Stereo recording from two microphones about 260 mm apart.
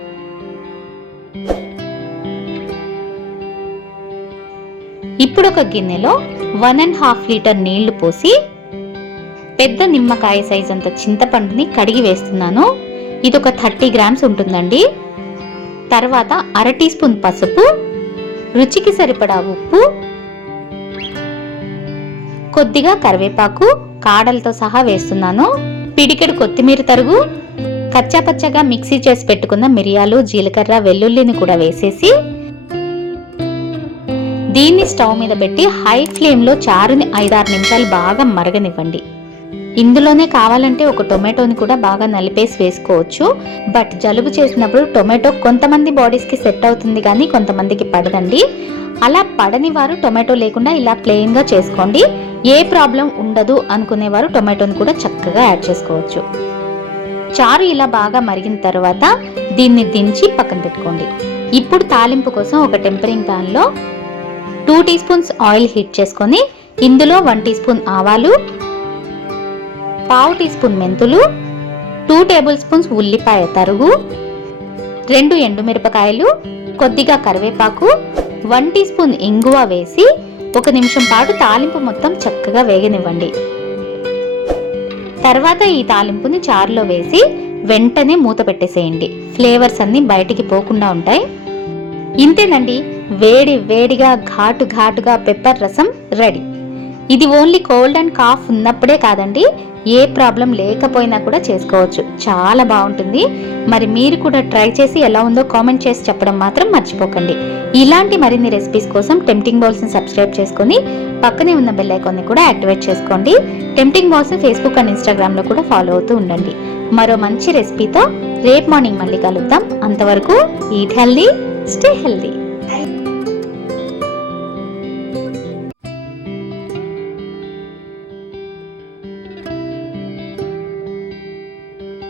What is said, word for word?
ఇప్పుడు ఒక గిన్నెలో వన్ అండ్ హాఫ్ లీటర్ నీళ్లు పోసి పెద్ద నిమ్మకాయ సైజ్ అంత చింతపండుని కడిగి వేస్తున్నాను. ఇది ఒక థర్టీ గ్రామ్స్ ఉంటుందండి. తర్వాత అర టీ స్పూన్ పసుపు, రుచికి సరిపడా ఉప్పు, కొద్దిగా కరివేపాకు కాడలతో సహా వేస్తున్నాను. పిడికెడు కొత్తిమీర తరుగు, కచ్చాపచ్చగా మిక్సీ చేసి పెట్టుకున్న మిరియాలు, జీలకర్ర, వెల్లుల్లిని కూడా వేసేసి దీన్ని స్టవ్ మీద పెట్టి హై ఫ్లేమ్లో చారుని ఐదారు నిమిషాలు బాగా మరగనివ్వండి. ఇందులోనే కావాలంటే ఒక టొమాటోని కూడా బాగా నలిపేసి వేసుకోవచ్చు. బట్ జలుబు చేసినప్పుడు టొమాటో కొంతమంది బాడీస్కి సెట్ అవుతుంది కానీ కొంతమందికి పడదండి. అలా పడని వారు టొమాటో లేకుండా ఇలా ప్లెయిన్గా చేసుకోండి. ఏ ప్రాబ్లం ఉండదు అనుకునేవారు టొమాటోని కూడా చక్కగా యాడ్ చేసుకోవచ్చు. చారు ఇలా బాగా మరిగిన తర్వాత దీన్ని దించి పక్కన పెట్టుకోండి. ఇప్పుడు తాలింపు కోసం ఒక టెంపరింగ్ ప్యాన్లో two tea spoons oil heat చేసుకొని ఇందులో వన్ టీ స్పూన్ ఆవాలు, పావు టీ స్పూన్ మెంతులు, టూ టేబుల్ స్పూన్స్ ఉల్లిపాయ తరుగు, రెండు ఎండుమిరపకాయలు, కొద్దిగా కరివేపాకు, వన్ టీ స్పూన్ ఇంగువ వేసి ఒక నిమిషం పాటు తాలింపు మొత్తం చక్కగా వేగనివ్వండి. తర్వాత ఈ తాలింపుని చారులో వేసి వెంటనే మూత పెట్టేసేయండి. ఫ్లేవర్స్ అన్ని బయటికి పోకుండా ఉంటాయి. ఇంతేనండి, వేడి వేడిగా ఘాటు ఘాటుగా పెప్పర్ రసం రెడీ. ఇది ఓన్లీ కోల్డ్ అండ్ కాఫ్ ఉన్నప్పుడే కాదండి, ఏ ప్రాబ్లం లేకపోయినా కూడా చేసుకోవచ్చు. చాలా బాగుంటుంది. మరి మీరు కూడా ట్రై చేసి ఎలా ఉందో కామెంట్ చేసి చెప్పడం మాత్రం మర్చిపోకండి. ఇలాంటి మరిన్ని రెసిపీస్ కోసం టెంప్టింగ్ బౌల్స్ని సబ్స్క్రైబ్ చేసుకొని పక్కనే ఉన్న బెల్ ఐకాన్ని కూడా యాక్టివేట్ చేసుకోండి. టెంప్టింగ్ బౌల్స్ ఫేస్బుక్ అండ్ ఇన్స్టాగ్రామ్లో కూడా ఫాలో అవుతూ ఉండండి. మరో మంచి రెసిపీతో రేపు మార్నింగ్ మళ్ళీ కలుద్దాం. అంతవరకు ఈట్ హెల్దీ, స్టే హెల్దీ.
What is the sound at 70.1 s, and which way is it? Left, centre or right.
A woman's voice, left.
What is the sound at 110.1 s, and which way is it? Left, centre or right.
Speech, left.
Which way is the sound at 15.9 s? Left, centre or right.
Left.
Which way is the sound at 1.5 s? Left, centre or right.
Centre.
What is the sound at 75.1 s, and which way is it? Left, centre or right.
A woman's voice, left.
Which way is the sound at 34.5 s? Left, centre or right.
Left.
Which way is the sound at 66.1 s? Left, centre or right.
Left.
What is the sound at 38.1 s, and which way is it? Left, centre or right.
Speech, centre.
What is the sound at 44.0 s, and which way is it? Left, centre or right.
A woman's voice, left.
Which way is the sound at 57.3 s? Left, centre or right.
Centre.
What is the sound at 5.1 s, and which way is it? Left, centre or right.
Speech, centre.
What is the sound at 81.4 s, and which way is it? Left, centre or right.
A woman's voice, left.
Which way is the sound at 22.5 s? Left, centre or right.
Centre.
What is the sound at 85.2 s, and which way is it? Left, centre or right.
A woman's voice, left.